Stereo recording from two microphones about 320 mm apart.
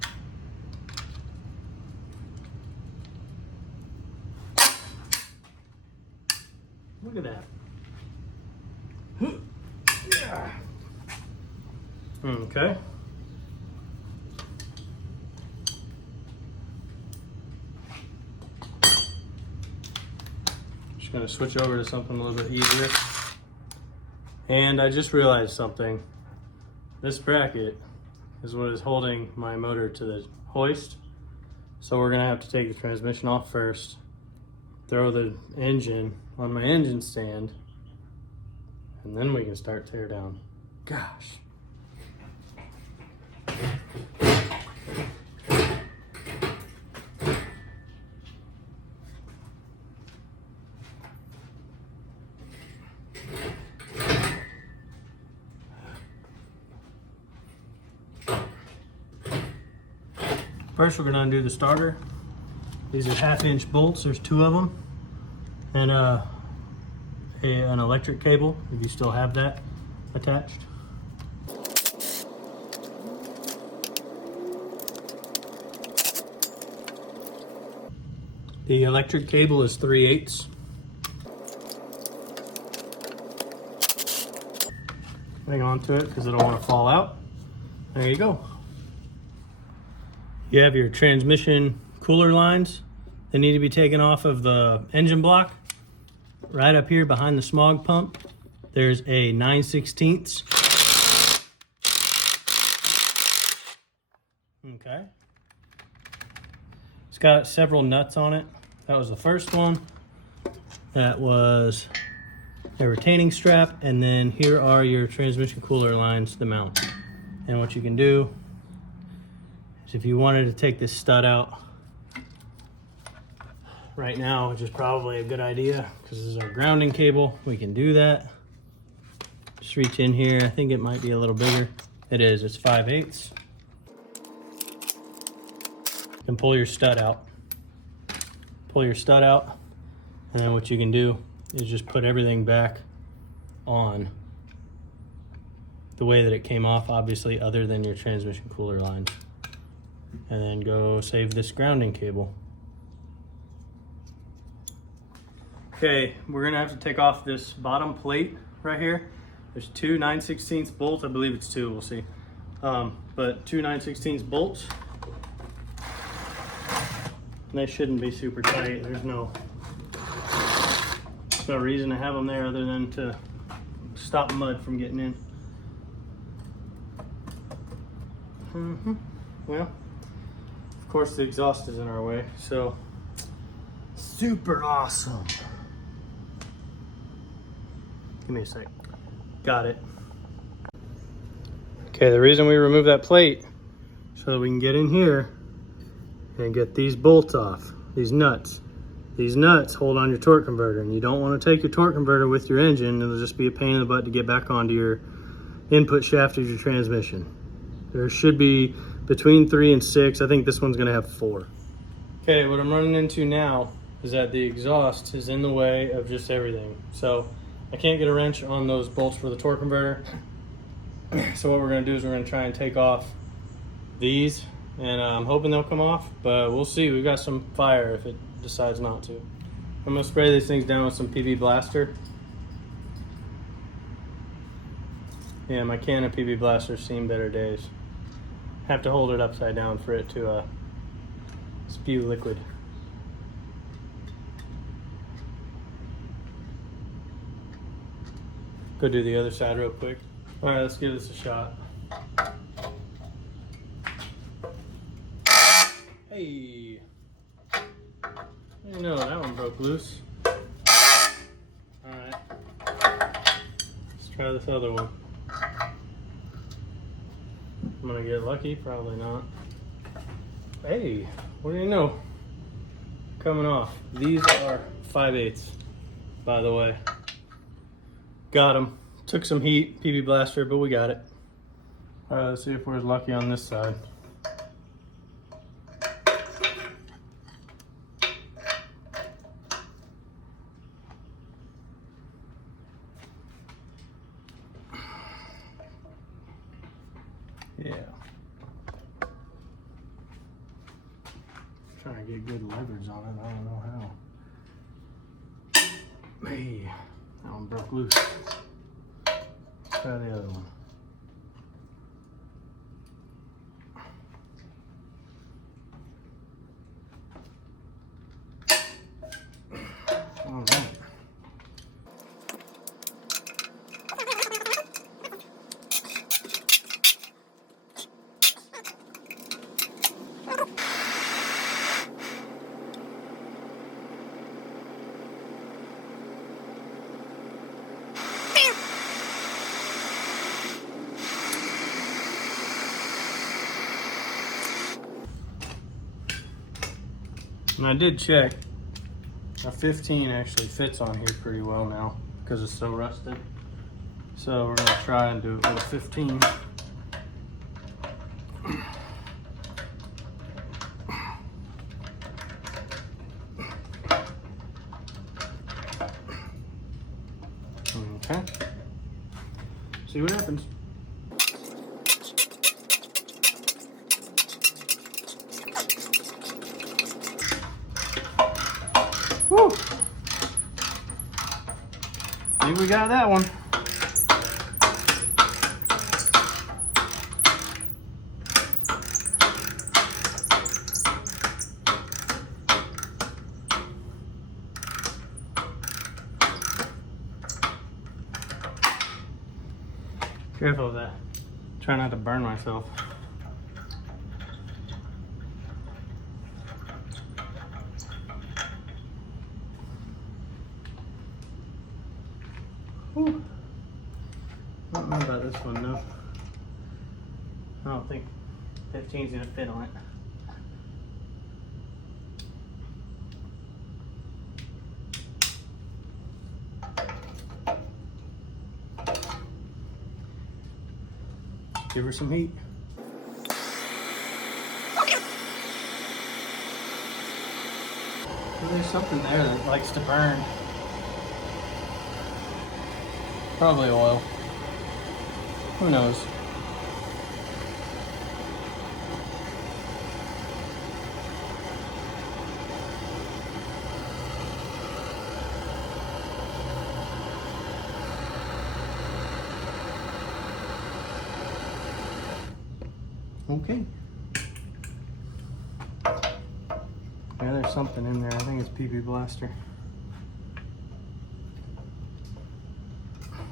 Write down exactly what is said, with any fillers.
Look at that. Yeah. Okay. Just going to switch over to something a little bit easier. And I just realized something. This bracket is what is holding my motor to the hoist. So we're going to have to take the transmission off first, throw the engine on my engine stand, and then we can start tear down. Gosh. First, we're going to undo the starter. These are half inch bolts, there's two of them, and uh, a, an electric cable, if you still have that attached. The electric cable is three eighths. Hang on to it because I don't want to fall out. There you go. You have your transmission cooler lines. They need to be taken off of the engine block. Right up here behind the smog pump, there's a nine sixteenths. Okay. It's got several nuts on it. That was the first one. That was a retaining strap, and then here are your transmission cooler lines to mount. And what you can do is, if you wanted to take this stud out right now, which is probably a good idea because this is our grounding cable, we can do that. Just reach in here. I think it might be a little bigger. It is. It's five eighths. And pull your stud out. Pull your stud out, and then what you can do is just put everything back on the way that it came off, obviously, other than your transmission cooler lines. And then go save this grounding cable. Okay, we're gonna have to take off this bottom plate right here. There's two nine sixteenths bolts. I believe it's two, we'll see. Um, but two nine sixteenths bolts. And they shouldn't be super tight. There's no, no reason to have them there other than to stop mud from getting in. Mm-hmm. Well, of course the exhaust is in our way, so super awesome. Give me a sec. Got it. Okay, the reason we remove that plate so that we can get in here and get these bolts off, these nuts. These nuts hold on your torque converter, and you don't want to take your torque converter with your engine. It'll just be a pain in the butt to get back onto your input shaft of your transmission. There should be between three and six. I think this one's gonna have four. Okay, what I'm running into now is that the exhaust is in the way of just everything. So I can't get a wrench on those bolts for the torque converter. So what we're gonna do is we're gonna try and take off these, and uh, I'm hoping they'll come off, but we'll see. We've got some fire if it decides not to. I'm gonna spray these things down with some P B Blaster. Yeah, my can of P B Blaster's seen better days. Have to hold it upside down for it to uh, spew liquid. Go do the other side real quick. All right, let's give this a shot. Hey. I know that one broke loose. Alright. Let's try this other one. I'm gonna get lucky, probably not. Hey, what do you know? Coming off. These are five eighths, by the way. Got them. Took some heat, P B Blaster, but we got it. Alright, let's see if we're lucky on this side. Yeah. Trying to get good leverage on it. I don't know how. Hey, that one broke loose. Let's try the other one. All right. And I did check, a fifteen actually fits on here pretty well now because it's so rusted. So we're gonna try and do it with a fifteen. Okay, see what happens. Woo! I think we got that one. Careful with that. Try not to burn myself. Whew. I don't know about this one though. I don't think fifteen's gonna fit on it. Give her some heat. There's something there that likes to burn. Probably oil. Who knows? Okay. Yeah, there's something in there. I think it's P B Blaster.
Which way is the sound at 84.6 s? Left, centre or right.
Centre.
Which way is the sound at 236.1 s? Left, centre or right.
Right.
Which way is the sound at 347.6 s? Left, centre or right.
Centre.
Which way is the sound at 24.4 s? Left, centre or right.
Centre.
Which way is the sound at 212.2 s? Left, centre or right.
Right.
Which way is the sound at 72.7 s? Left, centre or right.
Centre.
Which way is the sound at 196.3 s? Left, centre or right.
Centre.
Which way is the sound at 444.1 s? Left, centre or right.
Centre.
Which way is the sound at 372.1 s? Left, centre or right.
Centre.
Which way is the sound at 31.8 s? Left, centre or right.
Centre.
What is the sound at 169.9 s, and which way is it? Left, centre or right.
Sewing machine, centre.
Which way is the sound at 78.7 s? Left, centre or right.
Centre.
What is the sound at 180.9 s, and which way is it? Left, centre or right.
Speech, centre.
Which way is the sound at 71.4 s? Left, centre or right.
Centre.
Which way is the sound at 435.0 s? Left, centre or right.
Centre.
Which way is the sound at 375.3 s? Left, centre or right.
Centre.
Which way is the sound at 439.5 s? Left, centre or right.
Centre.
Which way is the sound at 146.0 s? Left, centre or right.
Right.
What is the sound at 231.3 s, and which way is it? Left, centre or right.
Speech, centre.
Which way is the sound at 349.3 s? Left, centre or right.
Centre.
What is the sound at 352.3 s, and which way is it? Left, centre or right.
Speech, centre.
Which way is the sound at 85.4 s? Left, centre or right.
Centre.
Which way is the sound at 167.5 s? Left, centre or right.
Centre.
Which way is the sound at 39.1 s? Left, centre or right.
Centre.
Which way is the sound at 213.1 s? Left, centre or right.
Centre.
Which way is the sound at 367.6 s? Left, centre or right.
Centre.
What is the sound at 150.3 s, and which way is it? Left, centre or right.
Speech, right.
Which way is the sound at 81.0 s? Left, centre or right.
Centre.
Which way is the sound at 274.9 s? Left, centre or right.
Centre.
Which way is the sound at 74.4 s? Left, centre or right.
Centre.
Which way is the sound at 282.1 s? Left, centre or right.
Centre.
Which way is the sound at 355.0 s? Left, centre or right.
Centre.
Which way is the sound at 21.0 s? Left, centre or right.
Centre.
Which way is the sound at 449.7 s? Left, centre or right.
Centre.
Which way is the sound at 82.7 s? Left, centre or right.
Centre.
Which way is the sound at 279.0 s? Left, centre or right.
Centre.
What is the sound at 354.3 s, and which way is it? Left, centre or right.
Speech, centre.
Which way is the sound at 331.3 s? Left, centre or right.
Centre.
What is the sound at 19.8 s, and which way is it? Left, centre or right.
Typing, centre.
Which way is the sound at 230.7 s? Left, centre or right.
Right.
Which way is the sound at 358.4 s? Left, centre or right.
Centre.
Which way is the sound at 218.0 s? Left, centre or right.
Centre.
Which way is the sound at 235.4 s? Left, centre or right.
Right.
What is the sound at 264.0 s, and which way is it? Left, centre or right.
Speech, right.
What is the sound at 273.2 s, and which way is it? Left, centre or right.
Speech, centre.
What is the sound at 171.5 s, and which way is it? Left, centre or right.
Speech, centre.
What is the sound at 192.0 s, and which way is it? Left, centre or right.
Speech, centre.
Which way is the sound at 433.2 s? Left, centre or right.
Centre.